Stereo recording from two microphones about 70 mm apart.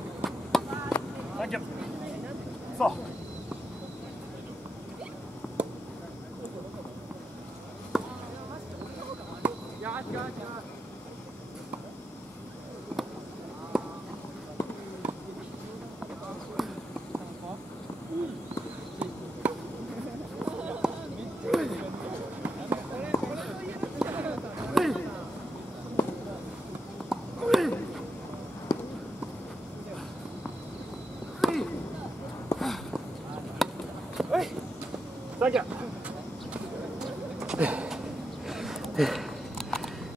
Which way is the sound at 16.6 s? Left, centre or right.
Centre.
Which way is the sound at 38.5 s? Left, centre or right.
Centre.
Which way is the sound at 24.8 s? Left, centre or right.
Centre.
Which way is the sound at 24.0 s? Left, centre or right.
Centre.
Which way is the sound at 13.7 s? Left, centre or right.
Centre.